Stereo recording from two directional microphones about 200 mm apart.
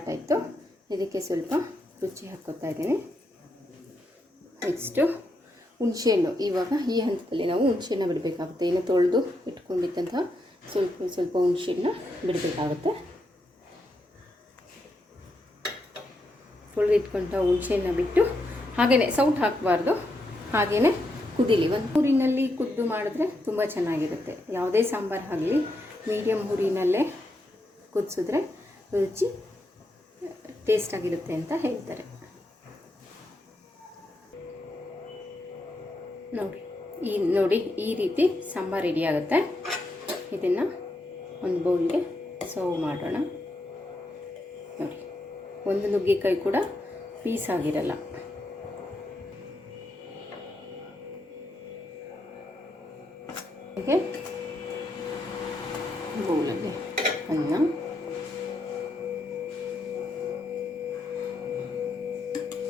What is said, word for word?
ಆಯಿತು. ಇದಕ್ಕೆ ಸ್ವಲ್ಪ ರುಚಿ ಹಾಕ್ಕೋತಾ ಇದ್ದೀನಿ. ನೆಕ್ಸ್ಟು ಹುಣಸೆಹಣ್ಣು. ಇವಾಗ ಈ ಹಂತದಲ್ಲಿ ನಾವು ಹುಣಸೆಹಣ್ಣ ಬಿಡಬೇಕಾಗುತ್ತೆ. ಇನ್ನು ತೊಳೆದು ಇಟ್ಕೊಂಡಿದ್ದಂತಹ ಸ್ವಲ್ಪ ಸ್ವಲ್ಪ ಹುಣಸೆಹಣ್ಣ ಬಿಡಬೇಕಾಗುತ್ತೆ. ತೊಳೆದು ಇಟ್ಕೊಂಡ ಹುಣಸೆಹಣ್ಣ ಬಿಟ್ಟು ಹಾಗೆಯೇ ಸೌಟ್ ಹಾಕಬಾರ್ದು, ಹಾಗೆಯೇ ಕುದೀಲಿ. ಒಂದು ಹುರಿನಲ್ಲಿ ಕುದ್ದು ಮಾಡಿದ್ರೆ ತುಂಬ ಚೆನ್ನಾಗಿರುತ್ತೆ. ಯಾವುದೇ ಸಾಂಬಾರು ಆಗಲಿ ಮೀಡಿಯಮ್ ಹುರಿನಲ್ಲೇ ಕುದಿಸಿದ್ರೆ ರುಚಿ ಟೇಸ್ಟಾಗಿರುತ್ತೆ ಅಂತ ಹೇಳ್ತಾರೆ. ನೋಡಿ ಈ ನೋಡಿ ಈ ರೀತಿ ಸಾಂಬಾರು ರೆಡಿ ಆಗುತ್ತೆ. ಇದನ್ನು ಒಂದು ಬೌಲ್ಗೆ ಸರ್ವ್ ಮಾಡೋಣ. ನೋಡಿ ಒಂದು ನುಗ್ಗೆಕಾಯಿ ಕೂಡ ಪೀಸ್ ಆಗಿರಲ್ಲ. ಹೀಗೆ ಬೌಲಲ್ಲಿ ಅನ್ನ,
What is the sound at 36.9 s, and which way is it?
A woman's voice, 10° right (ahead or behind).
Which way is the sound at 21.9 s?
10° right (ahead or behind).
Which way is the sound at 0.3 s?
15° right (ahead or behind).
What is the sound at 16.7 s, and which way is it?
A woman's voice, 5° right (ahead or behind).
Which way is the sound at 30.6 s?
15° right (ahead or behind).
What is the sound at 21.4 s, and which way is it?
A woman's voice, 25° right (ahead or behind).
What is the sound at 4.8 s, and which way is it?
A woman's voice, 10° right (ahead or behind).